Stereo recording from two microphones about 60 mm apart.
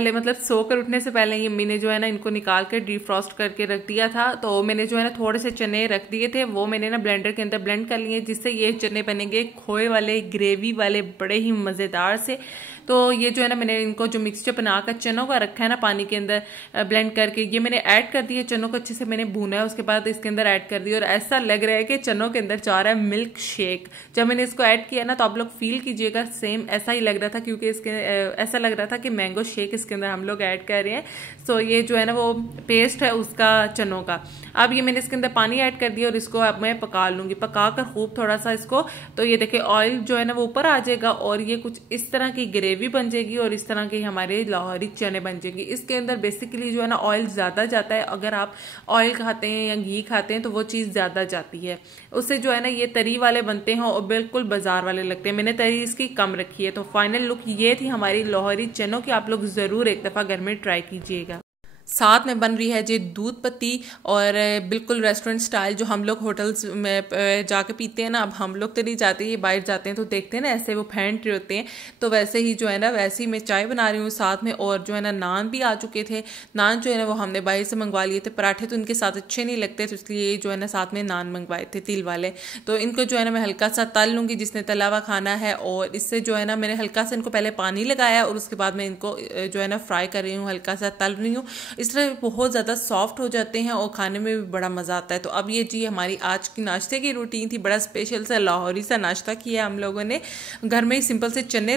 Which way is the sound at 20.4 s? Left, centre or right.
Left.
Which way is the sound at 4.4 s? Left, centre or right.
Left.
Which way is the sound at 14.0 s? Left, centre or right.
Left.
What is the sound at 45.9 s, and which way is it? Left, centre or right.
Speech, left.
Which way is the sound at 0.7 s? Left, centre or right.
Left.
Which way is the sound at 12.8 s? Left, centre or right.
Left.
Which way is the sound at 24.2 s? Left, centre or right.
Left.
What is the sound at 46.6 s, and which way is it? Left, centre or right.
A woman's voice, left.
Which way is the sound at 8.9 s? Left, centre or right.
Centre.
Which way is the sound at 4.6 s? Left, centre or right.
Left.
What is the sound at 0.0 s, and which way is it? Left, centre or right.
A woman's voice, left.